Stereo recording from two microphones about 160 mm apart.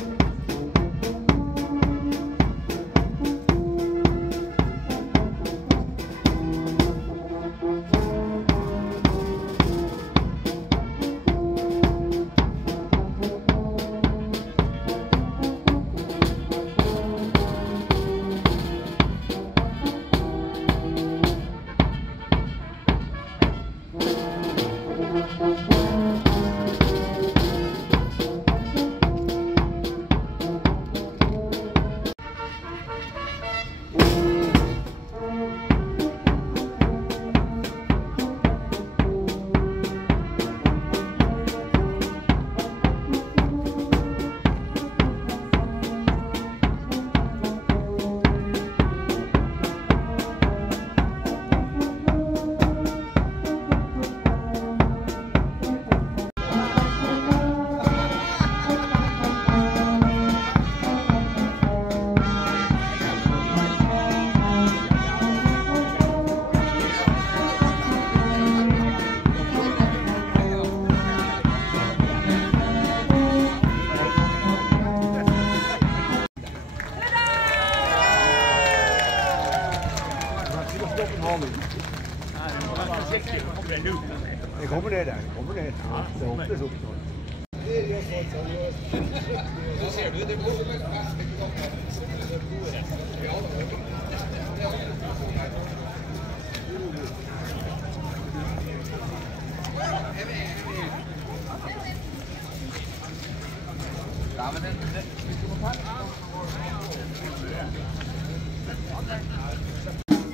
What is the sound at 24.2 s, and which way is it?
Music, 20° right (ahead or behind).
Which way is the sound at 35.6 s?
5° right (ahead or behind).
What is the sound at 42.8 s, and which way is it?
Music, 5° right (ahead or behind).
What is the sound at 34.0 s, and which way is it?
Music, 10° right (ahead or behind).